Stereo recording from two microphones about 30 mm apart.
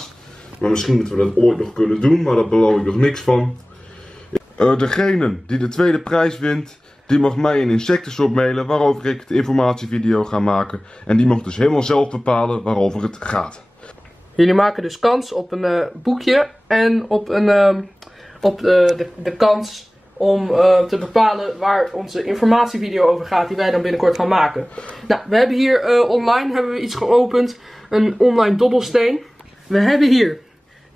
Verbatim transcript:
Maar misschien moeten we dat ooit nog kunnen doen, maar daar beloof ik nog niks van. Uh, degene die de tweede prijs wint, die mag mij een insectensoort mailen waarover ik de informatievideo ga maken. En die mag dus helemaal zelf bepalen waarover het gaat. Jullie maken dus kans op een uh, boekje en op, een, uh, op uh, de, de kans om uh, te bepalen waar onze informatievideo over gaat die wij dan binnenkort gaan maken. Nou, we hebben hier uh, online hebben we iets geopend, een online dobbelsteen. We hebben hier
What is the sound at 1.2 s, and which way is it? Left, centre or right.
Speech, left.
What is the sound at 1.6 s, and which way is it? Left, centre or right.
Speech, centre.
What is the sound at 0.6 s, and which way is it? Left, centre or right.
Speech, left.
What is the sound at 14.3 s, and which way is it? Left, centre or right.
Speech, centre.